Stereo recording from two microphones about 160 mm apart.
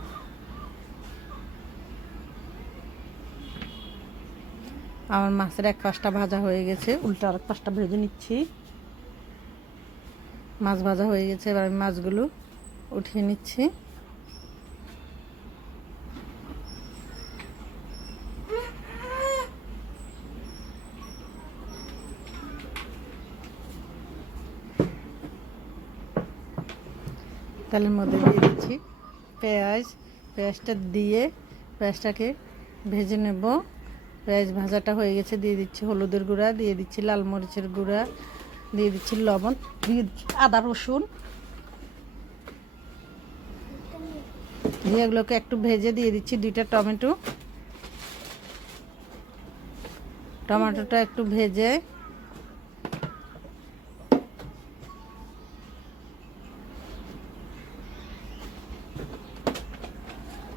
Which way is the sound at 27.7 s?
20° right (ahead or behind).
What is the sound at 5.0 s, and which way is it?
A woman's voice, 15° right (ahead or behind).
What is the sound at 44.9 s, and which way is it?
Speech, 20° right (ahead or behind).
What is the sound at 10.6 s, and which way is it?
A woman's voice, 20° right (ahead or behind).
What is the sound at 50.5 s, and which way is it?
Speech, 15° right (ahead or behind).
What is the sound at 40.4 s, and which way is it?
Speech, 30° right (ahead or behind).